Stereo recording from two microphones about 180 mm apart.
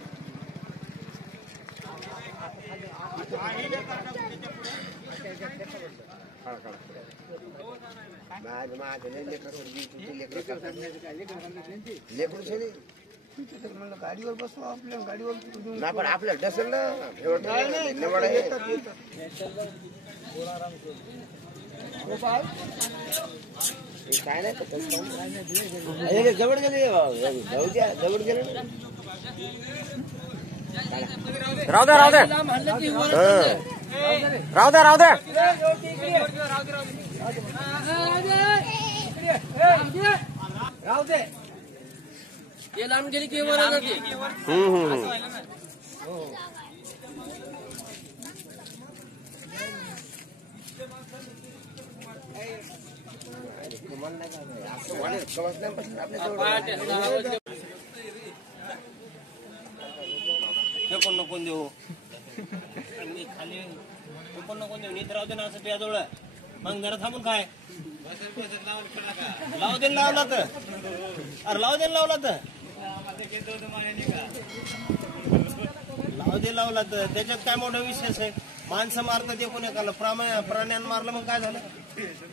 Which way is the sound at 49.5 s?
50° right (ahead or behind).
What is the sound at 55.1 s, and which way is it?
Speech, 40° right (ahead or behind).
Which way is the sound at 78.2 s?
15° right (ahead or behind).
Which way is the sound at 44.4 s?
5° right (ahead or behind).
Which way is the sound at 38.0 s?
65° right (ahead or behind).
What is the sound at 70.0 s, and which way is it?
A man's voice, 15° right (ahead or behind).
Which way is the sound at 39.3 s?
30° right (ahead or behind).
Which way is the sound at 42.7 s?
60° right (ahead or behind).